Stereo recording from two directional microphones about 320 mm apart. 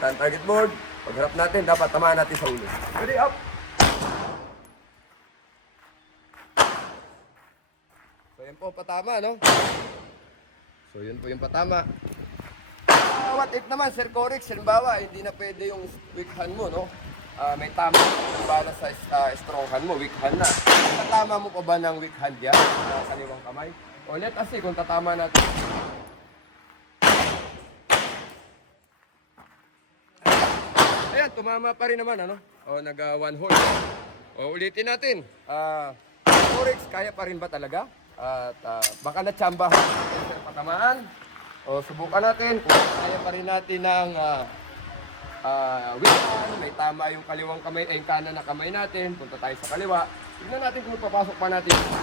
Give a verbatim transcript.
Target board. Pagharap natin, dapat tamaan natin sa ulo. Ready, up! So, yun po, patama, no? So, yun po yung patama. Uh, what if naman, Sir Corix, halimbawa, hindi na pwede yung weak hand mo, no? Uh, may tama ba na sa uh, strong hand mo, weak hand na. Tatama mo pa ba ng weak hand yan? Uh, kaliwang kamay? O let us see kung tatama natin. Ayan, tumama pa rin naman, ano? O, nag uh, one hole. O, ulitin natin. Uh, Corix, kaya pa rin ba talaga? At uh, baka na-chamba sa patamaan. O, subukan natin kung kaya pa rin natin ng uh, uh, weak hand. May tama yung kaliwang kamay, ay yung kanan na kamay natin. Punta tayo sa kaliwa. Tignan natin kung papasok pa natin.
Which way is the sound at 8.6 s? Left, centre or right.
Left.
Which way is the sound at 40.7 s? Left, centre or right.
Centre.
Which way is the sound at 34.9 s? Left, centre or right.
Left.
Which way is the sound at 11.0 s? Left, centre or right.
Left.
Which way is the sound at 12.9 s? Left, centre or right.
Left.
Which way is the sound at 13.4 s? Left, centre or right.
Centre.